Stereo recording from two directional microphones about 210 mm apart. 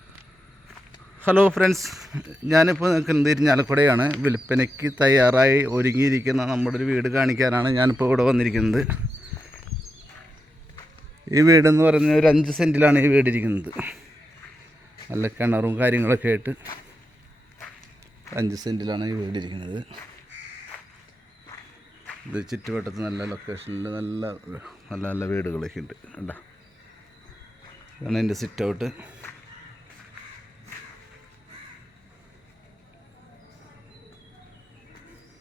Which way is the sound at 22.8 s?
15° right (ahead or behind).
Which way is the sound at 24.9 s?
5° left (ahead or behind).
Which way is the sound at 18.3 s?
15° right (ahead or behind).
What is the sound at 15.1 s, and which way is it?
A man's voice, 10° right (ahead or behind).